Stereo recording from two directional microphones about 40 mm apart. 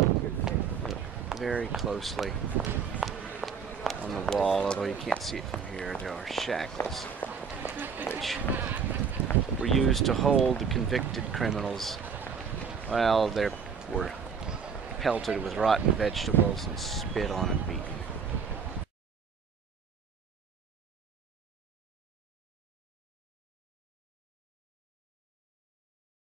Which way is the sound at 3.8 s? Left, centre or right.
Centre.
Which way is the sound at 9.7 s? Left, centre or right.
Centre.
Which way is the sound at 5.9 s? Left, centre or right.
Centre.